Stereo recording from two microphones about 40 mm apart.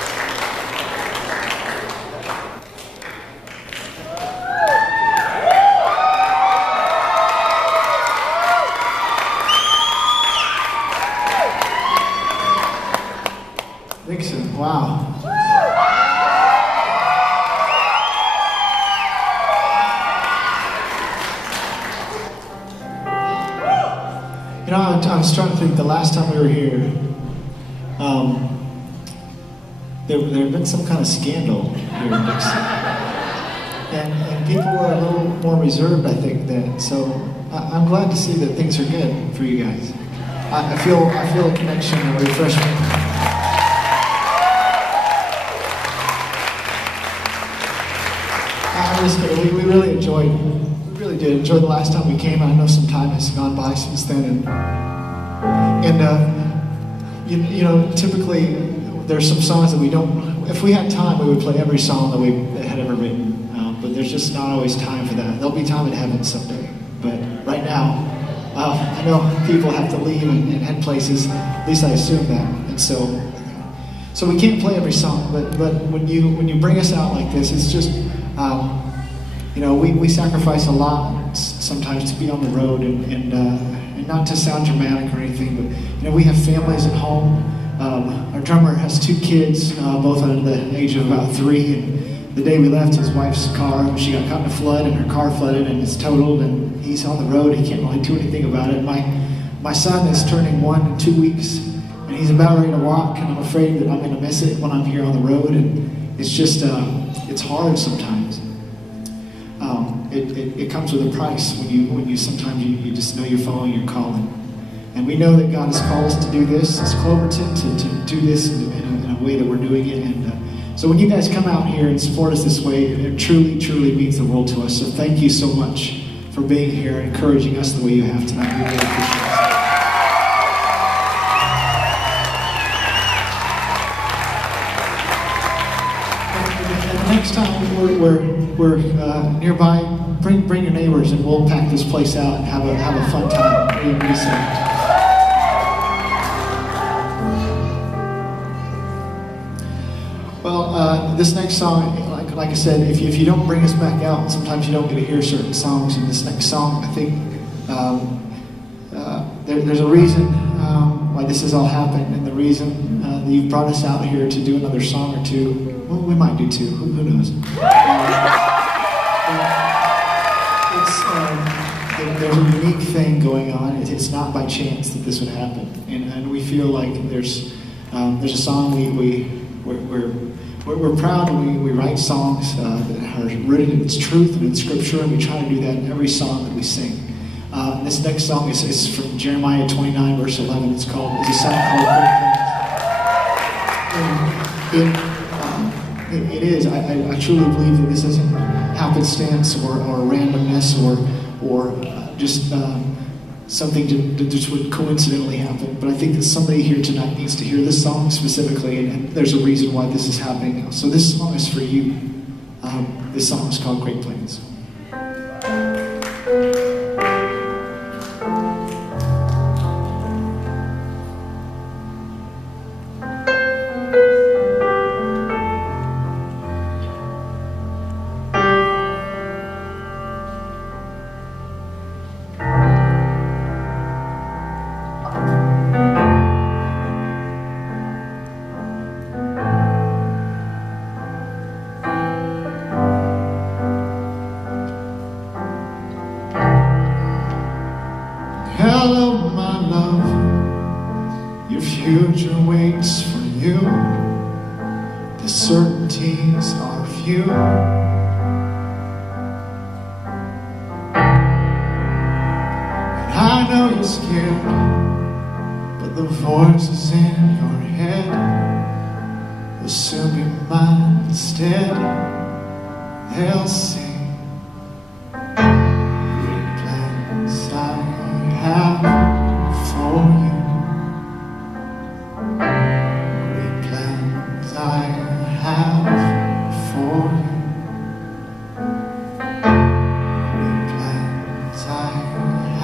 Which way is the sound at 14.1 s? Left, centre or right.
Centre.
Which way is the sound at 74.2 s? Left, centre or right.
Centre.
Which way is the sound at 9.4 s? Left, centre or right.
Centre.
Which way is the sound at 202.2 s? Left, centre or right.
Centre.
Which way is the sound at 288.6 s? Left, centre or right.
Centre.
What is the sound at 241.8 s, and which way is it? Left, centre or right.
Music, centre.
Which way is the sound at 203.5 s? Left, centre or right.
Centre.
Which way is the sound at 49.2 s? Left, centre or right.
Centre.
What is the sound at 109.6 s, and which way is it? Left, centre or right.
A man's voice, centre.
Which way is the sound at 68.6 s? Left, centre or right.
Centre.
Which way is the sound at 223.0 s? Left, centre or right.
Centre.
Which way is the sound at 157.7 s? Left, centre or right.
Centre.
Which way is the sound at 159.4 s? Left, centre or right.
Centre.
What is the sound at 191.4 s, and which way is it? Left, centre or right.
Crowd, centre.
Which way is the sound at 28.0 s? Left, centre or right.
Centre.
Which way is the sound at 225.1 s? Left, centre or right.
Centre.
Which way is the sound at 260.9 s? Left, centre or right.
Centre.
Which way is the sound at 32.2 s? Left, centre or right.
Centre.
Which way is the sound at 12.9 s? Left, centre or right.
Right.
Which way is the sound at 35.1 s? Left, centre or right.
Centre.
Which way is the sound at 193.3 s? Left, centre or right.
Centre.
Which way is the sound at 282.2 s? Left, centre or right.
Centre.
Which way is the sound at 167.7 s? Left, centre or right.
Centre.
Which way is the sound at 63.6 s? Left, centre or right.
Centre.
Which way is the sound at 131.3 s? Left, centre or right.
Centre.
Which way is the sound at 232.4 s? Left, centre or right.
Centre.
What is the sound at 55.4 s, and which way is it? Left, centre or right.
A man's voice, centre.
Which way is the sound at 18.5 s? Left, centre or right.
Right.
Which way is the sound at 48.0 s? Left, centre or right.
Centre.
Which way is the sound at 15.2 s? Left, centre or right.
Right.